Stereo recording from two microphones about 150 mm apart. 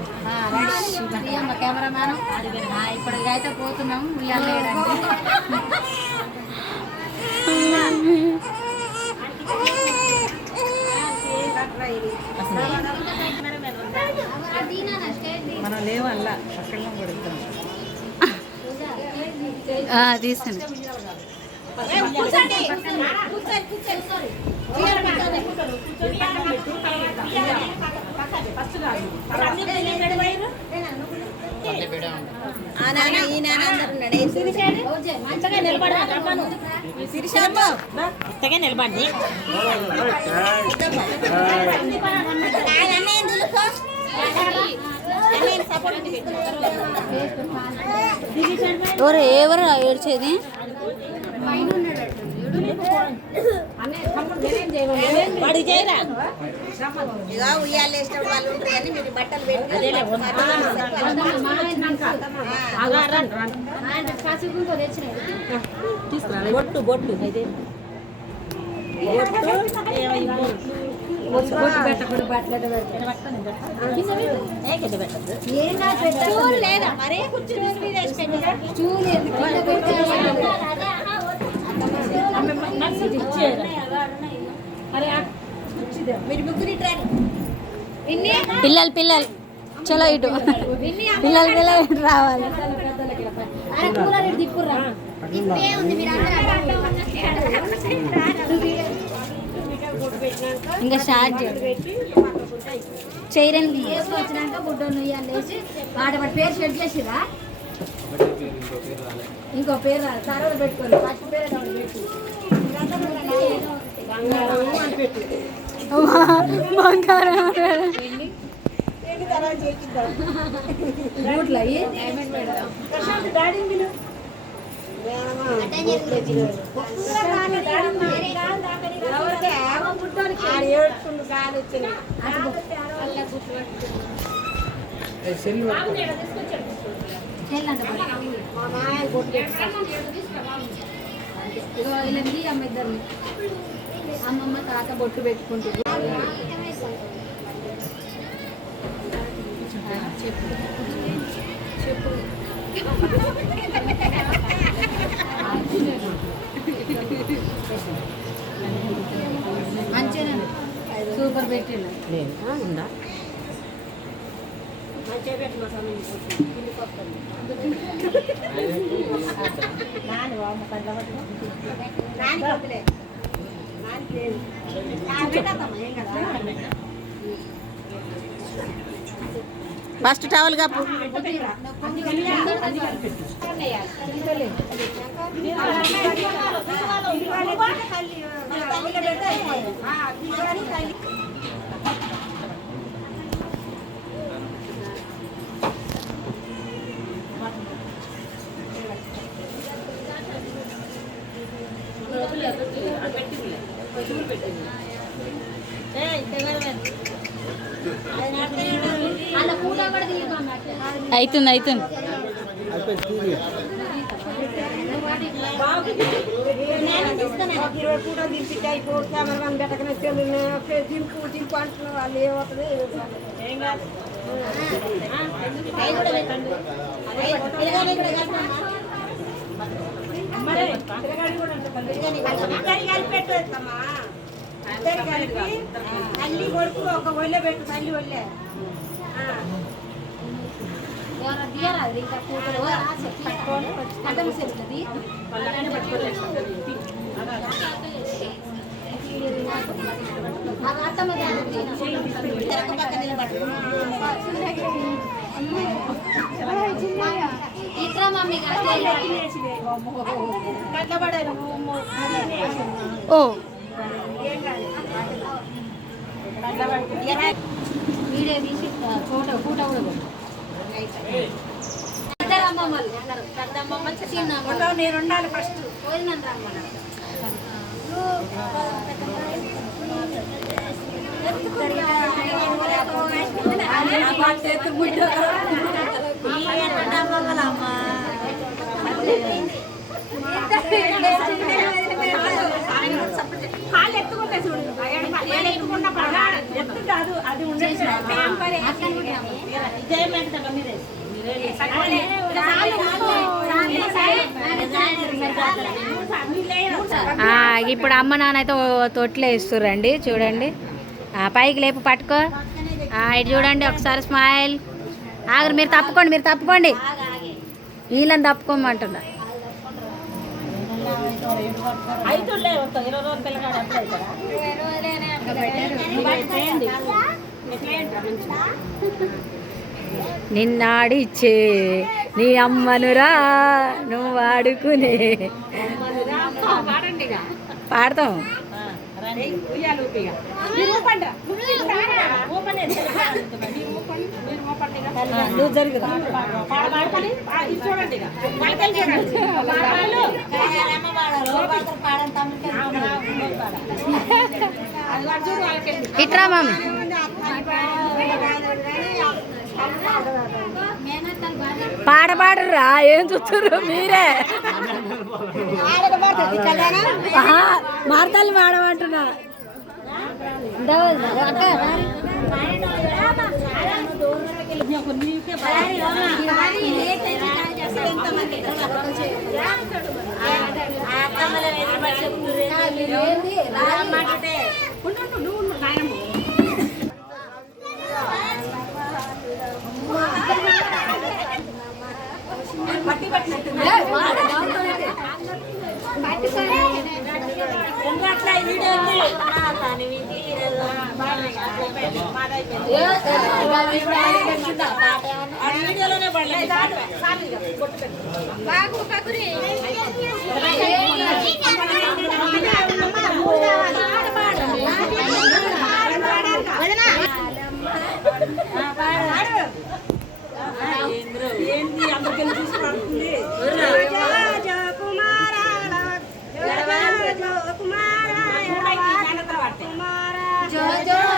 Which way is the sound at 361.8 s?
10° left (ahead or behind).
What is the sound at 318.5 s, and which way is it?
A child's voice, centre (ahead or behind).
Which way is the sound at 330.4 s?
Centre (ahead or behind).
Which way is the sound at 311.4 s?
Centre (ahead or behind).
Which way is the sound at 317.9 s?
15° left (ahead or behind).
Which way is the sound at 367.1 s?
20° left (ahead or behind).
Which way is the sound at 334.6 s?
15° left (ahead or behind).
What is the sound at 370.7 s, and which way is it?
A woman's voice, 50° left (ahead or behind).